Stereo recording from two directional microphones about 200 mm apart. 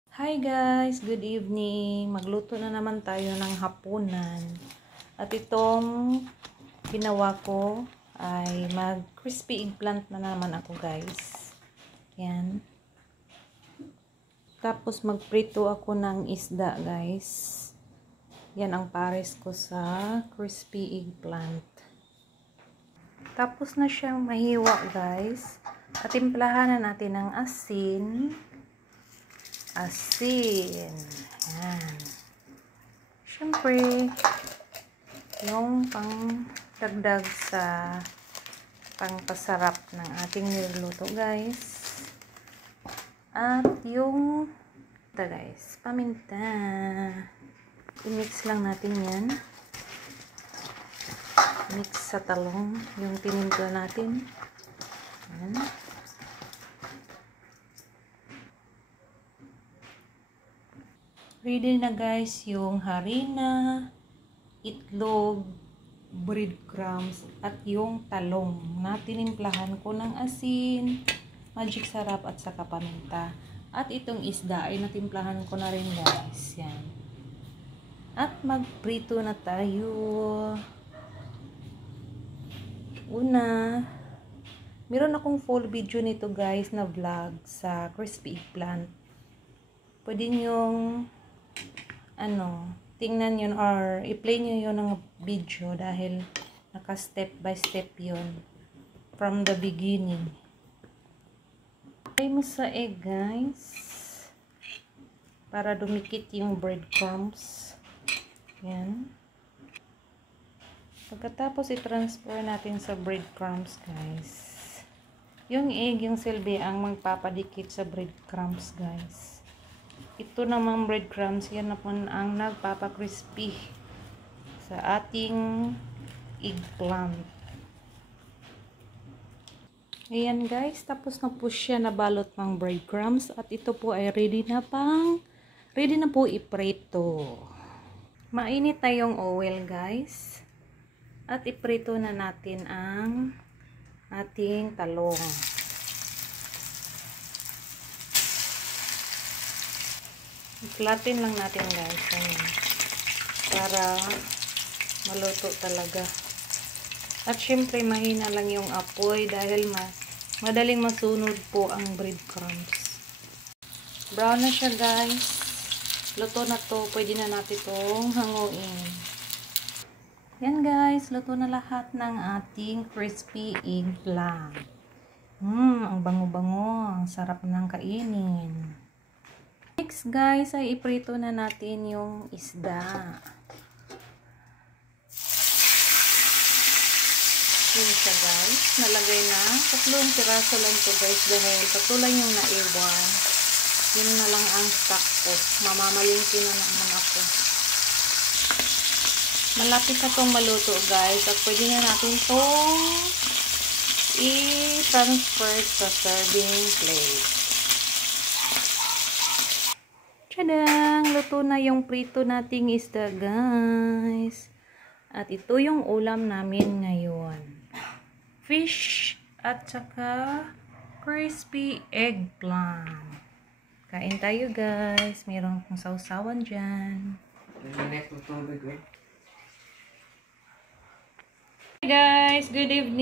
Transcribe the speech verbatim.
Hi guys, good evening. Magluto na naman tayo ng hapunan. At itong ginawa ko ay mag crispy eggplant na naman ako guys. Yan. Tapos magprito ako ng isda guys. Yan ang pares ko sa crispy eggplant. Tapos na siyang mahiwa guys. At timplahan na natin ng asin. Asin. Yan. Siyempre, yung pang dagdag sa pangpasarap ng ating niluluto guys. At yung ito guys, paminta. I-mix lang natin yan. Mix sa talong yung tinimpla natin. Yan. Ready na guys yung harina, itlog, breadcrumbs, at yung talong na tinimplahan ko ng asin, magic sarap at saka paminta. At itong isda ay natimplahan ko na rin guys. Yan. At magprito na tayo. Una, meron akong full video nito guys na vlog sa crispy eggplant. Pwede nyong ano, tingnan yun or i-play nyo yun ng video dahil naka step by step yun from the beginning. Try mo sa egg guys para dumikit yung breadcrumbs. Yan. Pagkatapos i-transfer natin sa breadcrumbs guys. Yung egg, yung silbi ang magpapadikit sa breadcrumbs guys. Ito namang breadcrumbs, yan naman ang nagpapa-crispy sa ating eggplant. Ayan guys, tapos na po siya nabalot ng breadcrumbs at ito po ay ready na pang ready na po iprito. Mainit na yung oil guys. At iprito na natin ang ating talong. I-flatten lang natin guys. Ayan. Para maluto talaga. At syempre mahina lang yung apoy dahil ma madaling masunod po ang breadcrumbs. Brown na siya guys. Luto na to. Pwede na natin itong hanguin. Yan guys. Luto na lahat ng ating crispy eggplant. Hmm, ang bango-bango. Ang sarap ng kainin. Next guys ay iprito na natin yung isda. Yun siya guys. Nalagay na. Tatlong piraso lang to guys dahil patuloy yung naiwan. Yun na lang ang stock ko. Mamamalingki na naman ako. Malapit na itong maluto guys. At pwede na natin itong i-transfer sa serving plate. Tadang! Luto na yung prito nating isda guys. At ito yung ulam namin ngayon. Fish at saka crispy eggplant. Kain tayo guys. Mayroon kong sausawan dyan. Hey guys, good evening.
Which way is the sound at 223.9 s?
5° left (ahead or behind).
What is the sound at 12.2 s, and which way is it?
Speech, 5° left (ahead or behind).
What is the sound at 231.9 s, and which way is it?
Female singing, 35° right (ahead or behind).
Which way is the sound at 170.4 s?
Centre (ahead or behind).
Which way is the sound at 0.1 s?
5° left (ahead or behind).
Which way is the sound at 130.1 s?
5° left (ahead or behind).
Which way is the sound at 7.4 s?
5° right (ahead or behind).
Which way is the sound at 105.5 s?
5° right (ahead or behind).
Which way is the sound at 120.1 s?
Centre (ahead or behind).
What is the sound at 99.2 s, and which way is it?
Speech, 5° left (ahead or behind).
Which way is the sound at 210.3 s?
5° left (ahead or behind).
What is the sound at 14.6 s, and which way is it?
Speech, 5° left (ahead or behind).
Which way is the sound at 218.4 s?
5° left (ahead or behind).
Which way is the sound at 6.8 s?
5° left (ahead or behind).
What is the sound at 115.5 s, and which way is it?
Speech, centre (ahead or behind).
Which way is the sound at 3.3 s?
5° right (ahead or behind).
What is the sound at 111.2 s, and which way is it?
Speech, centre (ahead or behind).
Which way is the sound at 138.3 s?
Centre (ahead or behind).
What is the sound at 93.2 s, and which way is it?
Speech, 5° left (ahead or behind).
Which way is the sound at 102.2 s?
Centre (ahead or behind).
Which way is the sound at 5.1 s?
5° left (ahead or behind).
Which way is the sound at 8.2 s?
5° left (ahead or behind).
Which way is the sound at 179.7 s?
Centre (ahead or behind).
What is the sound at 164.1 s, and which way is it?
Speech, 5° right (ahead or behind).